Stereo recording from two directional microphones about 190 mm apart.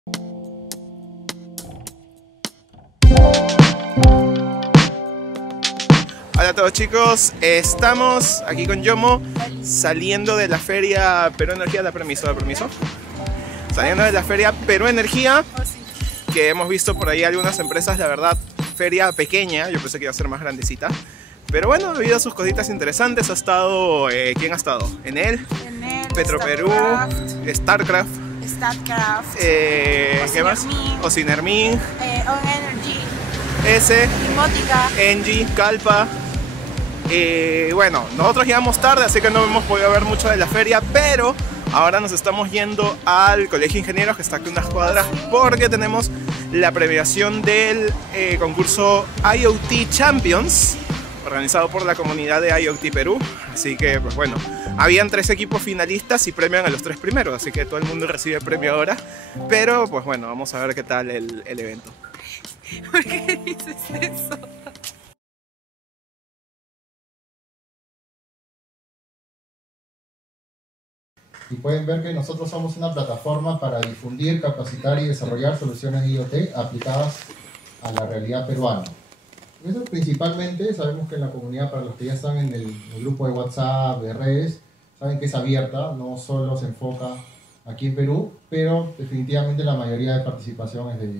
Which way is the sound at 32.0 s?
20° left (ahead or behind).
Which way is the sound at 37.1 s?
5° right (ahead or behind).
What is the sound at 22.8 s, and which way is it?
Speech, 5° right (ahead or behind).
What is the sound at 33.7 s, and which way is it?
Speech, 5° right (ahead or behind).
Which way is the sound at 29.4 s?
10° right (ahead or behind).